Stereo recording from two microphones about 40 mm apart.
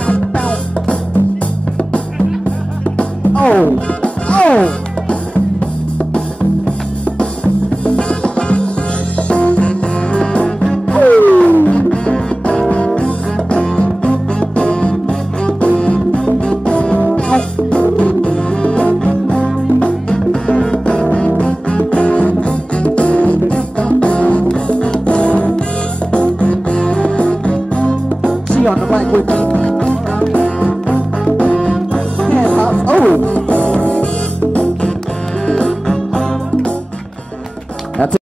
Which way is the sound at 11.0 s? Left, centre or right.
Left.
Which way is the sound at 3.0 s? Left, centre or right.
Left.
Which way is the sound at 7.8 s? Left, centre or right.
Left.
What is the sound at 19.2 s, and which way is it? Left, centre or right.
Music, left.